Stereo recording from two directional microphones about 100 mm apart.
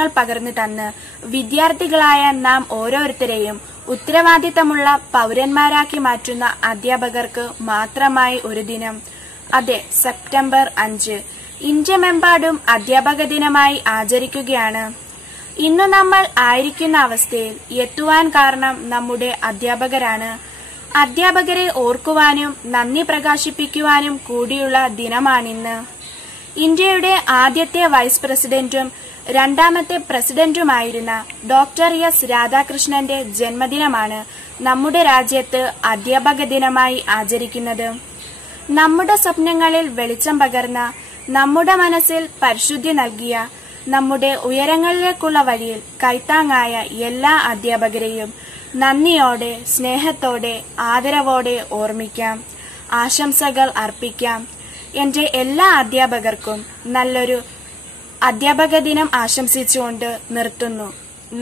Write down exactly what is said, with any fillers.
പകർന്നു തന്ന് വിദ്യാർത്ഥികളായ നാം ഓരോരുത്തരെയും ഉത്തരവാദിത്തമുള്ള പൗരന്മാരാക്കി മാറ്റുന്ന അധ്യാപകർക്ക് മാത്രമായി ഒരു ദിനം. അതെ, സെപ്റ്റംബർ അഞ്ച് ഇന്ത്യമെമ്പാടും അധ്യാപക ദിനമായി ആചരിക്കുകയാണ്. ഇന്നു നമ്മൾ ആയിരിക്കുന്ന അവസ്ഥയിൽ എത്തുവാൻ കാരണം നമ്മുടെ അധ്യാപകരാണ്. അധ്യാപകരെ ഓർക്കുവാനും നന്ദി പ്രകാശിപ്പിക്കുവാനും കൂടിയുള്ള ദിനമാണിന്ന്. ഇന്ത്യയുടെ ആദ്യത്തെ വൈസ് പ്രസിഡന്റും രണ്ടാമത്തെ പ്രസിഡന്റുമായിരുന്ന ഡോക്ടർ എസ് രാധാകൃഷ്ണന്റെ ജന്മദിനമാണ് നമ്മുടെ രാജ്യത്ത് അധ്യാപക ദിനമായി ആചരിക്കുന്നത്. നമ്മുടെ സ്വപ്നങ്ങളിൽ വെളിച്ചം പകർന്ന, നമ്മുടെ മനസ്സിൽ പരിശുദ്ധി നൽകിയ, നമ്മുടെ ഉയരങ്ങളിലേക്കുള്ള വഴിയിൽ കൈത്താങ്ങായ എല്ലാ അധ്യാപകരെയും നന്ദിയോടെ, സ്നേഹത്തോടെ, ആദരവോടെ ഓർമ്മിക്കാം, ആശംസകൾ അർപ്പിക്കാം. എന്റെ എല്ലാ അധ്യാപകർക്കും നല്ലൊരു അധ്യാപക ദിനം ആശംസിച്ചുകൊണ്ട് നിർത്തുന്നു.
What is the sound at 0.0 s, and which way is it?
A woman's voice, 15° right (ahead or behind).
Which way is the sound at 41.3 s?
15° right (ahead or behind).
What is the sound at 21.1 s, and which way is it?
A woman's voice, 15° right (ahead or behind).